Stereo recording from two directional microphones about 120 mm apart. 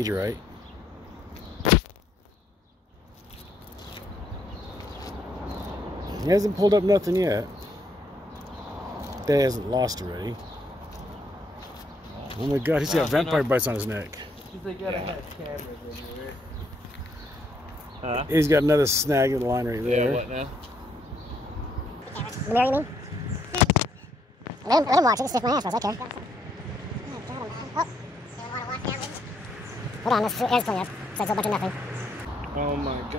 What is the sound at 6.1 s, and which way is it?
Speech, 30° right (ahead or behind).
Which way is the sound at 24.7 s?
30° right (ahead or behind).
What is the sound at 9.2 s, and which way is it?
Speech, 30° right (ahead or behind).